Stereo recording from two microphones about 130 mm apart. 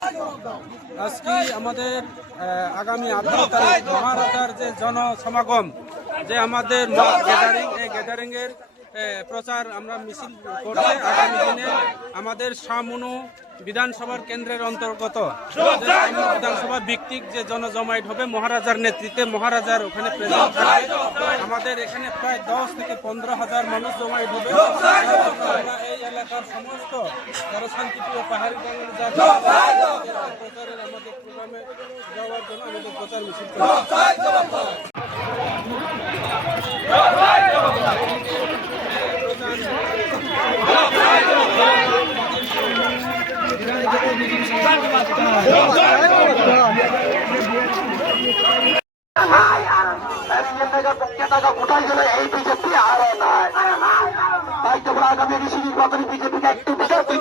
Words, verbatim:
আজকে আমাদের আগামী আঠারো তারিখ মহারাজার যে জনসমাগম, যে আমাদের গ্যাদারিং, এই গ্যাদারিং এর প্রচার আমরা মিছিল করতে আগামী দিনে আমাদের শামনু বিধানসভার কেন্দ্রের অন্তর্গত বিধানসভা ভিত্তিক যে জনজমায়েত হবে মহারাজার নেতৃত্বে, মহারাজার ওখানে প্রেজেন্ট থাকবে। আমাদের এখানে প্রায় দশ থেকে পনেরো হাজার মানুষ জমায়েত হবে। আমরা এই এলাকার সমস্ত যারা শান্তিপ্রিয় পাহাড়ি প্রচারের আমাদের প্রোগ্রামে যাওয়ার জন্য আমাদের প্রচার মিছিল কোথায় গেলে এই বিজেপি আরো নাই, তাই তোমরা আগামী নির্বাচনী বিজেপিকে একটু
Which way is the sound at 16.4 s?
Centre (ahead or behind).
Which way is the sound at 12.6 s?
5° left (ahead or behind).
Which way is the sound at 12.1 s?
15° left (ahead or behind).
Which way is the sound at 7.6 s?
20° right (ahead or behind).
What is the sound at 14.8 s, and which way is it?
Speech, 5° left (ahead or behind).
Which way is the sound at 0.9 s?
35° left (ahead or behind).